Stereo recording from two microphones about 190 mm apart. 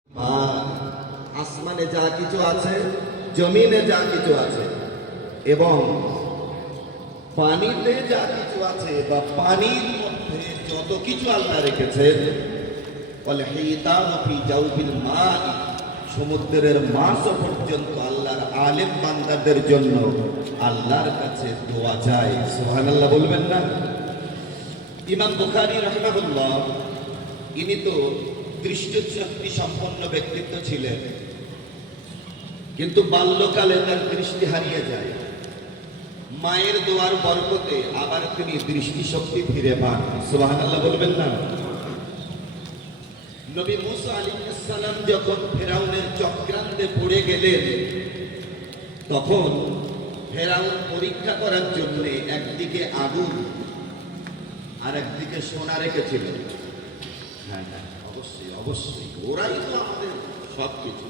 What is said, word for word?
আসমানে যা কিছু আছে, জমিনে যা কিছু আছে এবং পানিতে যা কিছু আছে বা পানির মধ্যে যত কিছু আল্লাহ রেখেছেন, সমুদ্রের মাছ পর্যন্ত আল্লাহর আলেম বান্দাদের জন্য আল্লাহর কাছে দোয়া চাই। সুবহানাল্লাহ বলবেন না? ইমাম বুখারী রাহিমাহুল্লাহ, ইনি তো দৃষ্টিশক্তি সম্পন্ন ব্যক্তিত্ব ছিলেন, কিন্তু বাল্যকালে তার দৃষ্টি হারিয়ে যায়। মায়ের দোয়ার বরকতে আবার তিনি দৃষ্টিশক্তি ফিরে পান। সুবহানাল্লাহ বলবেন না? নবী মুসা আলাইহিস সালাম যখন ফেরাউনের চক্রান্তে পড়ে গেলেন, তখন ফেরাউন পরীক্ষা করার জন্য একদিকে আগুন আর একদিকে সোনা রেখেছিল। হ্যাঁ হ্যাঁ, অবশ্যই অবশ্যই, ওরাই তো আমাদের সব কিছু।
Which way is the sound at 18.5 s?
50° right (ahead or behind).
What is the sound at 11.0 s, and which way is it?
A man's voice, 60° right (ahead or behind).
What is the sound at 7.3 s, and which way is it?
A man's voice, 60° right (ahead or behind).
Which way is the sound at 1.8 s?
60° right (ahead or behind).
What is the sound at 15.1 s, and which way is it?
A man's voice, 55° right (ahead or behind).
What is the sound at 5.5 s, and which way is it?
A man's voice, 60° right (ahead or behind).